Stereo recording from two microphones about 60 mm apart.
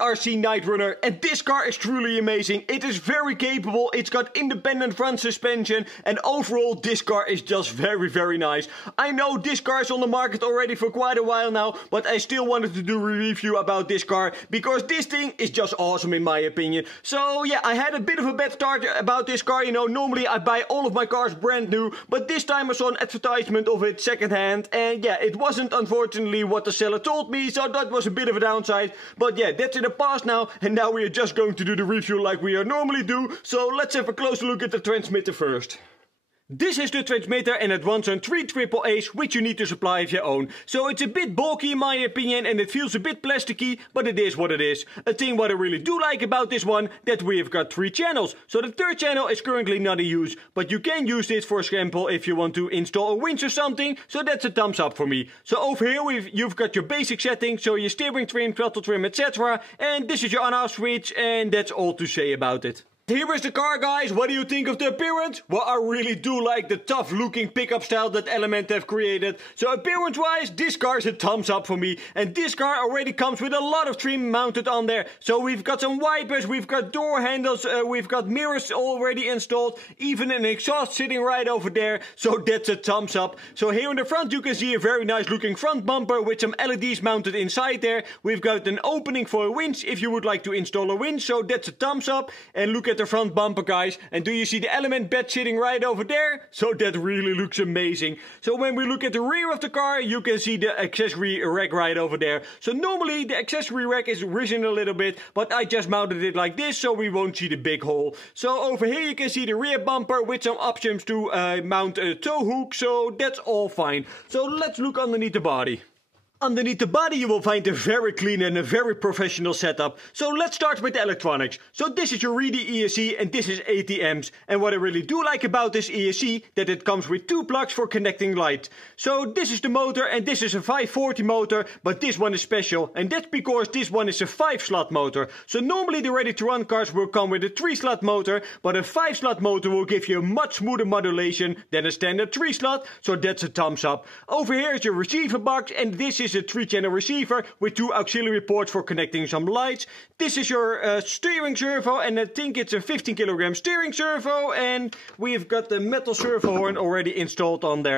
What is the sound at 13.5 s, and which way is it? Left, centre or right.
A man's voice, centre.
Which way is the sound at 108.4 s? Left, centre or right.
Centre.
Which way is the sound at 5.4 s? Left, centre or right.
Centre.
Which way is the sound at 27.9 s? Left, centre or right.
Centre.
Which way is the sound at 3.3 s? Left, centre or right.
Centre.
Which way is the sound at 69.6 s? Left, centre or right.
Left.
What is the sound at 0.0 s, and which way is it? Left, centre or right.
A man's voice, right.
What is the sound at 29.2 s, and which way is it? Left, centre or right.
Speech, centre.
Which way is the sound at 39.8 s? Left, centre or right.
Centre.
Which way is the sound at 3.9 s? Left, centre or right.
Right.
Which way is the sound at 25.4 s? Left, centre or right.
Right.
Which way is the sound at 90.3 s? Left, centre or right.
Centre.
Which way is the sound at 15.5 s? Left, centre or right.
Right.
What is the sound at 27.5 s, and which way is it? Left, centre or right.
Speech, right.